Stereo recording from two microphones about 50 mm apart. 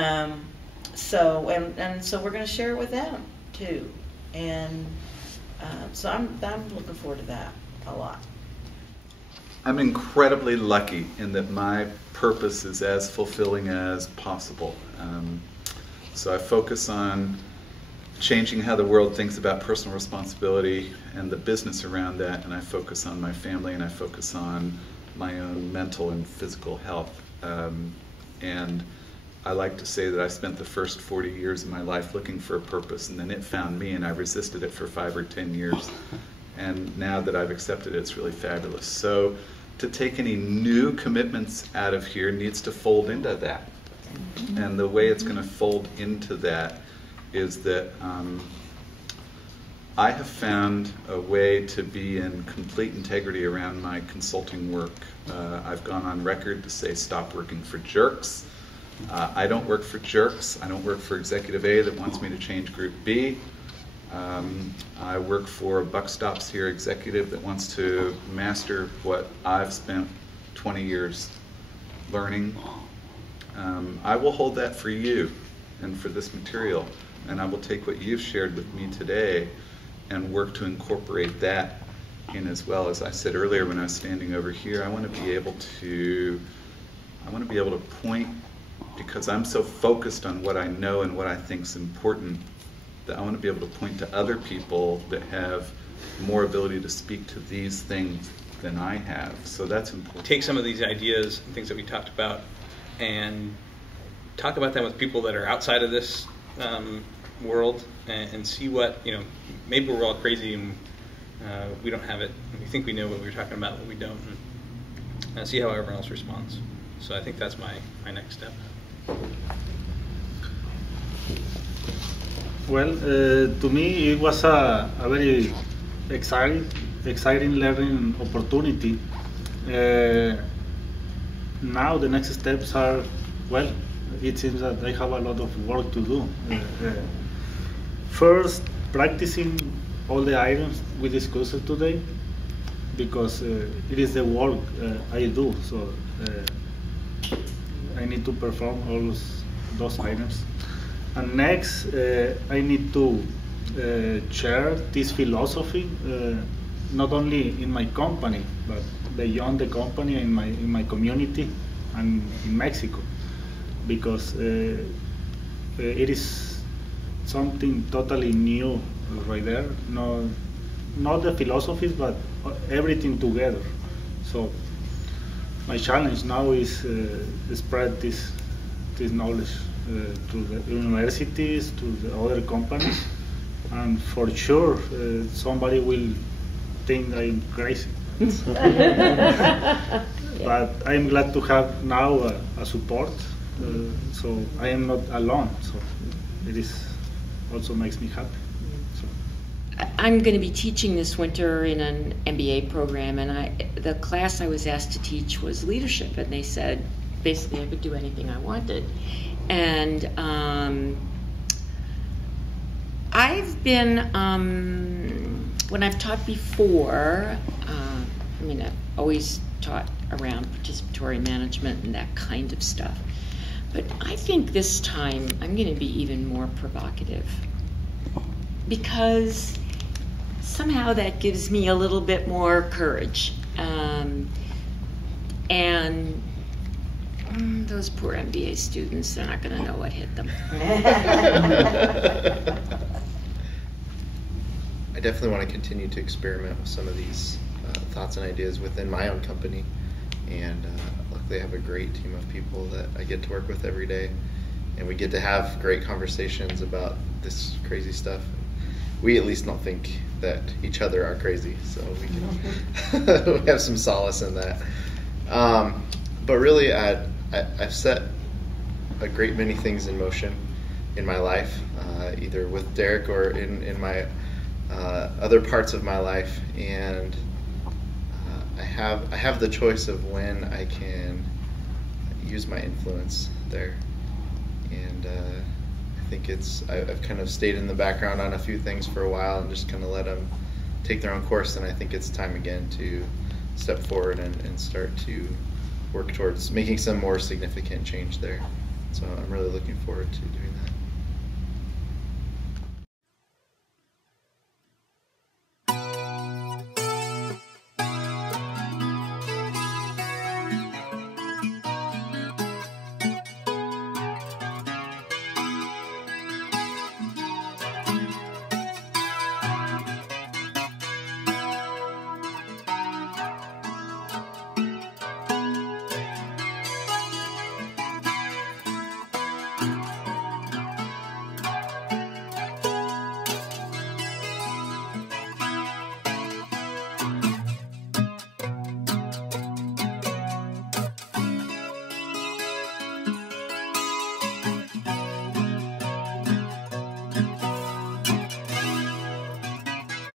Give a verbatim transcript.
Um, so and and so we're going to share it with them too, and uh, so I'm I'm looking forward to that a lot. I'm incredibly lucky in that my purpose is as fulfilling as possible. Um, so I focus on changing how the world thinks about personal responsibility and the business around that, and I focus on my family, and I focus on my own mental and physical health. Um, and I like to say that I spent the first forty years of my life looking for a purpose, and then it found me, and I resisted it for five or ten years. And now that I've accepted it, it's really fabulous. So to take any new commitments out of here needs to fold into that. And the way it's going to fold into that is that um, I have found a way to be in complete integrity around my consulting work. Uh, I've gone on record to say stop working for jerks. Uh, I don't work for jerks. I don't work for Executive A that wants me to change Group B. Um, I work for a buck stops here executive that wants to master what I've spent twenty years learning. Um, I will hold that for you and for this material, and I will take what you've shared with me today and work to incorporate that in as well. As I said earlier when I was standing over here, I want to be able to I want to be able to point, because I'm so focused on what I know and what I think is important, that I want to be able to point to other people that have more ability to speak to these things than I have. So that's important. Take some of these ideas and things that we talked about and talk about them with people that are outside of this um, world, and, and see what, you know, maybe we're all crazy and uh, we don't have it. We think we know what we're talking about, but we don't. And, and see how everyone else responds. So I think that's my, my next step. Well, uh, to me it was a, a very exciting, exciting learning opportunity. Uh, now the next steps are, well, it seems that I have a lot of work to do. Uh, uh, first, practicing all the items we discussed today, because uh, it is the work uh, I do, so uh, I need to perform all those, those items. And next, uh, I need to uh, share this philosophy, uh, not only in my company, but beyond the company, in my in my community, and in Mexico, because uh, it is something totally new right there. No, not the philosophies, but everything together. So my challenge now is uh, spread this this knowledge Uh, to the universities, to the other companies, and for sure uh, somebody will think I'm crazy. But I'm glad to have now a, a support Uh, so I am not alone. So it is also makes me happy. So. I'm going to be teaching this winter in an M B A program, and I the class I was asked to teach was leadership, and they said basically I could do anything I wanted, and um, I've been um, when I've taught before. Uh, I mean, I've always taught around participatory management and that kind of stuff. But I think this time I'm going to be even more provocative, because somehow that gives me a little bit more courage. Um, and mm, those poor M B A students, they're not going to know what hit them. I definitely want to continue to experiment with some of these uh, thoughts and ideas within my own company. And uh, luckily I have a great team of people that I get to work with every day, and we get to have great conversations about this crazy stuff. We at least don't think that each other are crazy, so we can we have some solace in that. Um, but really, I, I, I've set a great many things in motion in my life, uh, either with Derek or in, in my uh, other parts of my life, and I have I have the choice of when I can use my influence there, and uh, I think it's I, I've kind of stayed in the background on a few things for a while and just kind of let them take their own course, and I think it's time again to step forward and, and start to work towards making some more significant change there. So I'm really looking forward to doing that.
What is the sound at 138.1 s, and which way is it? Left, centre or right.
Speech, centre.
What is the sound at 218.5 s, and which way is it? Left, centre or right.
Speech, centre.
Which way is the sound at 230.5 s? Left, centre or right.
Centre.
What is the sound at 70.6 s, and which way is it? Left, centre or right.
Speech, centre.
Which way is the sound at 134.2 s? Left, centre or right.
Centre.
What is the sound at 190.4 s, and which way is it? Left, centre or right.
A woman's voice, centre.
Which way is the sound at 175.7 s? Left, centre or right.
Centre.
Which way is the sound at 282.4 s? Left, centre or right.
Centre.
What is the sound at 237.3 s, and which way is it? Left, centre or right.
Speech, centre.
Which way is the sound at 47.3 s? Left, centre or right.
Centre.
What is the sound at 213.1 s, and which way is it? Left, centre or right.
A woman's voice, centre.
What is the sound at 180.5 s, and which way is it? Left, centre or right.
A man's voice, centre.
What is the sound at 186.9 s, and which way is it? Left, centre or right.
A woman's voice, centre.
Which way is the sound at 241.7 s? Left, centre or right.
Centre.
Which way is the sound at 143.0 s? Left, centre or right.
Centre.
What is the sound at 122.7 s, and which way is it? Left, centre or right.
Speech, centre.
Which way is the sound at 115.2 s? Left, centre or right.
Centre.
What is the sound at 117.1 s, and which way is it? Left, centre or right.
Speech, centre.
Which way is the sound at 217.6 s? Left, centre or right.
Centre.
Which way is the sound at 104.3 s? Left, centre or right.
Centre.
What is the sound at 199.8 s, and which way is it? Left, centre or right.
A woman's voice, centre.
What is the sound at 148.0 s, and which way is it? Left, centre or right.
Speech, centre.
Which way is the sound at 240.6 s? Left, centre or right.
Right.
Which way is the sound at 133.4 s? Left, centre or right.
Right.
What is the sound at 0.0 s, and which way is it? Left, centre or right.
Speech, centre.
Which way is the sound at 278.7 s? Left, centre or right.
Centre.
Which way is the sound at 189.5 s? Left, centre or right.
Right.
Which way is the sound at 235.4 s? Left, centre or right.
Centre.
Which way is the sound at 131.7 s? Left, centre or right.
Centre.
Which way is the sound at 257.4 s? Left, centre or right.
Centre.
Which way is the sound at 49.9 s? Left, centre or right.
Centre.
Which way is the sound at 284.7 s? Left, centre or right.
Centre.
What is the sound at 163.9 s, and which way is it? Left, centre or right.
A man's voice, centre.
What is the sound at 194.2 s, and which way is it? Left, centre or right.
A woman's voice, centre.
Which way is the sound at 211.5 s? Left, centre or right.
Centre.